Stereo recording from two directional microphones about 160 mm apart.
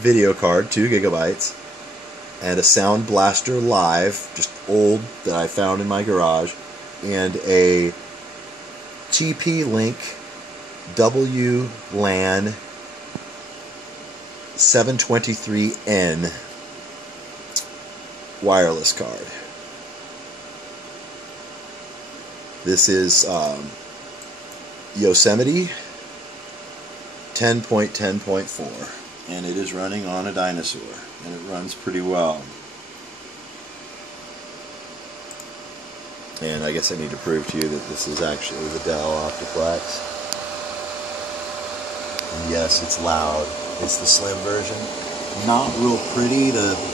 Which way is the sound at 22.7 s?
15° right (ahead or behind).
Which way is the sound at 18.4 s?
15° right (ahead or behind).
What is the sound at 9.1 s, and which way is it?
Speech, 25° right (ahead or behind).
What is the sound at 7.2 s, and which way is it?
Speech, 30° right (ahead or behind).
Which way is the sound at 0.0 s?
10° right (ahead or behind).